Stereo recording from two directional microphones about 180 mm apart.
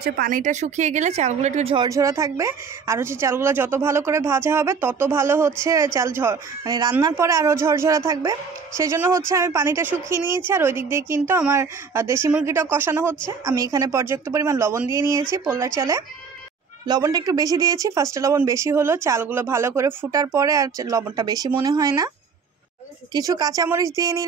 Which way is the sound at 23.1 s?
20° right (ahead or behind).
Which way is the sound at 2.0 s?
20° right (ahead or behind).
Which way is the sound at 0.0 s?
55° right (ahead or behind).